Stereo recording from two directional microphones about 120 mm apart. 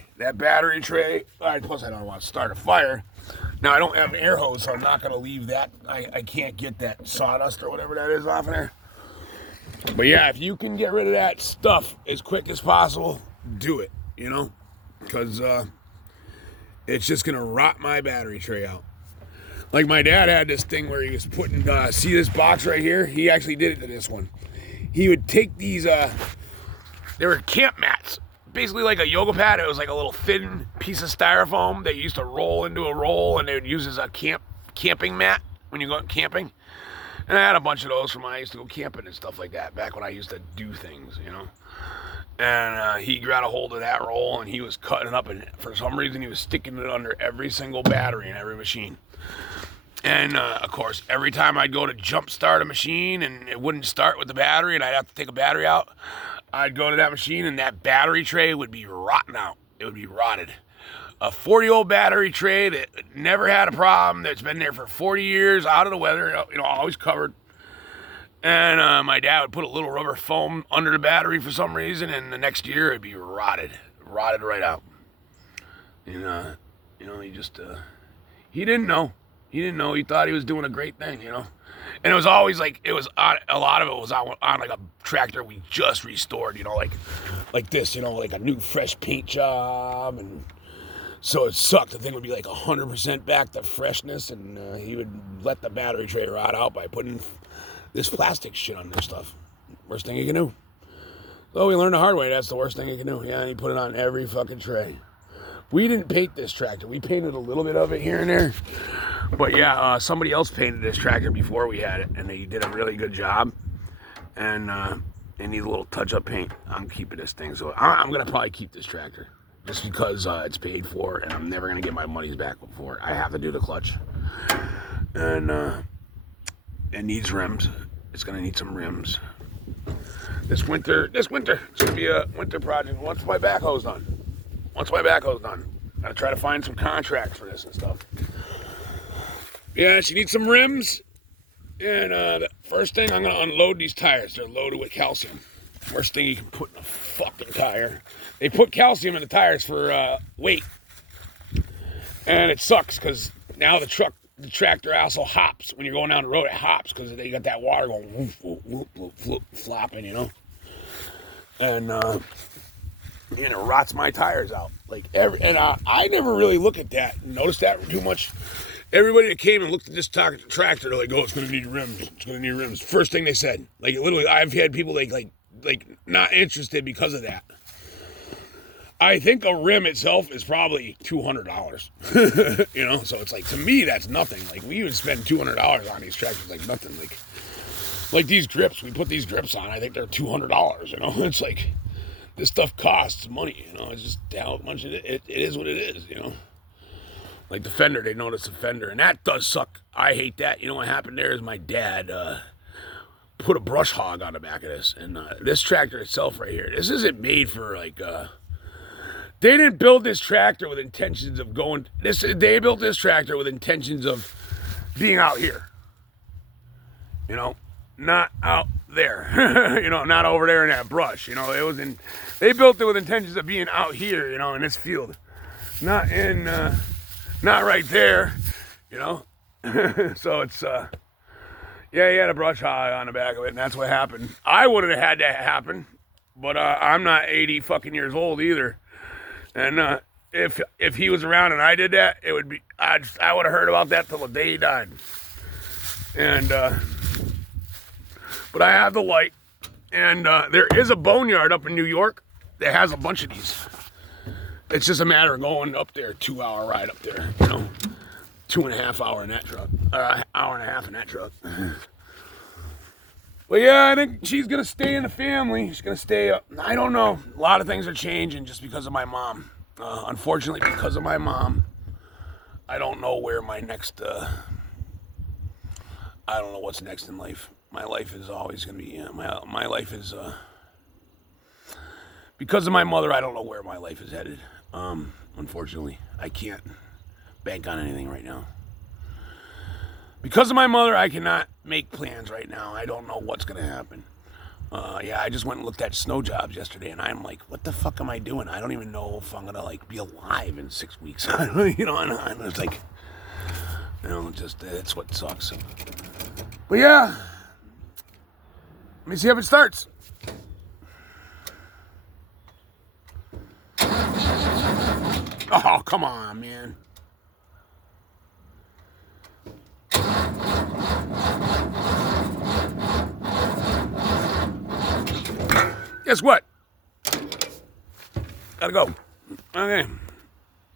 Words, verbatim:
that battery tray. All right, plus I don't want to start a fire. Now I don't have an air hose, so I'm not going to leave that. I, I can't get that sawdust or whatever that is off in there. But yeah, if you can get rid of that stuff as quick as possible, do it, you know, because uh, it's just going to rot my battery tray out. Like my dad had this thing where he was putting, uh, see this box right here? He actually did it to this one. He would take these, uh, they were camp mats, basically like a yoga pad. It was like a little thin piece of styrofoam that you used to roll into a roll, and they would use as a camp camping mat when you go camping. And I had a bunch of those from when I used to go camping and stuff like that, back when I used to do things, you know. And uh, he got a hold of that roll, and he was cutting it up, and for some reason he was sticking it under every single battery in every machine. And, uh, of course, every time I'd go to jump start a machine and it wouldn't start with the battery and I'd have to take a battery out, I'd go to that machine and that battery tray would be rotten out. It would be rotted. A forty-year-old battery tray that never had a problem, that's been there for forty years, out of the weather, you know, always covered. And uh, my dad would put a little rubber foam under the battery for some reason, and the next year it'd be rotted. Rotted right out. And, uh, you know, he just, uh, he didn't know. He didn't know. He thought he was doing a great thing, you know. And it was always like, it was on, a lot of it was on, on like a tractor we just restored, you know, like like this, you know, like a new fresh paint job. And so it sucked. The thing would be like one hundred percent back to freshness, and uh, he would let the battery tray rot out by putting this plastic shit on their stuff. Worst thing you can do. So we learned the hard way. That's the worst thing you can do. Yeah, and he put it on every fucking tray. We didn't paint this tractor. We painted a little bit of it here and there. But yeah, uh, somebody else painted this tractor before we had it, and they did a really good job. And uh, they need a little touch-up paint. I'm keeping this thing, so I'm going to probably keep this tractor just because uh, it's paid for, and I'm never going to get my monies back before. I have to do the clutch. And uh, it needs rims. It's going to need some rims. This winter, this winter, it's going to be a winter project once my backhoe's done. Once my backhoe's done. Got to try to find some contracts for this and stuff. Yeah, she needs some rims. And uh, the first thing, I'm going to unload these tires. They're loaded with calcium. Worst thing you can put in a fucking tire. They put calcium in the tires for uh, weight. And it sucks because now the truck, the tractor also hops. When you're going down the road, it hops because they got that water going whoop, whoop, whoop, whoop, whoop, flopping, you know. And, uh, and it rots my tires out. Like every, and uh, I never really look at that, notice that too much. Everybody that came and looked at this tractor, they're like, "Oh, it's gonna need rims. It's gonna need rims." First thing they said, like literally, I've had people like, like, like not interested because of that. I think a rim itself is probably two hundred dollars. You know, so it's like, to me, that's nothing. Like, we would spend two hundred dollars on these tractors like nothing. Like, like these grips, we put these grips on, I think they're two hundred dollars, you know? It's like, this stuff costs money, you know? It's just how much it, it, it is what it is, you know? Like the fender, they notice a fender, and that does suck. I hate that. You know what happened there is my dad uh, put a brush hog on the back of this, and uh, this tractor itself right here, this isn't made for, like, uh, they didn't build this tractor with intentions of going, this. They built this tractor with intentions of being out here, you know, not out there, you know, not over there in that brush, you know, it was in, they built it with intentions of being out here, you know, in this field, not in, uh, not right there, you know. So it's, uh, yeah, he had a brush hog on the back of it, and that's what happened. I wouldn't have had that happen, but uh, I'm not eighty fucking years old either. And uh, if if he was around and I did that, it would be, I'd, I would have heard about that till the day he died. And, uh, but I have the light, and uh, there is a boneyard up in New York that has a bunch of these. It's just a matter of going up there, two hour ride up there, you know, two and a half hour in that truck, uh, hour and a half in that truck. But yeah, I think she's going to stay in the family. She's going to stay up. I don't know. A lot of things are changing just because of my mom. Uh, unfortunately, because of my mom, I don't know where my next, uh, I don't know what's next in life. My life is always going to be, uh, my, my life is, uh, because of my mother, I don't know where my life is headed. Um, unfortunately, I can't bank on anything right now. Because of my mother, I cannot make plans right now. I don't know what's going to happen. Uh, yeah, I just went and looked at snow jobs yesterday, and I'm like, what the fuck am I doing? I don't even know if I'm going to, like, be alive in six weeks. You know, and, and it's like, you know, just, that's what sucks. But yeah, let me see if it starts. Oh, come on, man. Guess what? Gotta go. Okay.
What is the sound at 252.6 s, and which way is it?
A man's voice, 5° left (ahead or behind).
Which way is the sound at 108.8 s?
45° left (ahead or behind).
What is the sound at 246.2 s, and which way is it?
A man's voice, 30° left (ahead or behind).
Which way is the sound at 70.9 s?
10° right (ahead or behind).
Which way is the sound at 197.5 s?
50° left (ahead or behind).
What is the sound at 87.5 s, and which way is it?
Speech, 60° left (ahead or behind).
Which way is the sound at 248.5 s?
30° left (ahead or behind).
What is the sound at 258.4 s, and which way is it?
Speech, 45° left (ahead or behind).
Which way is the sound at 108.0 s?
5° left (ahead or behind).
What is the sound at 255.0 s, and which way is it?
Speech, 50° left (ahead or behind).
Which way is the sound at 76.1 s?
5° right (ahead or behind).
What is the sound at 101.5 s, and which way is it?
Speech, 55° left (ahead or behind).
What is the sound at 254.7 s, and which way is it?
A man's voice, 30° left (ahead or behind).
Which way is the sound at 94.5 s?
50° left (ahead or behind).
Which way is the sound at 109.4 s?
30° left (ahead or behind).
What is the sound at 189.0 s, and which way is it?
Speech, 90° left.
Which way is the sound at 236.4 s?
5° left (ahead or behind).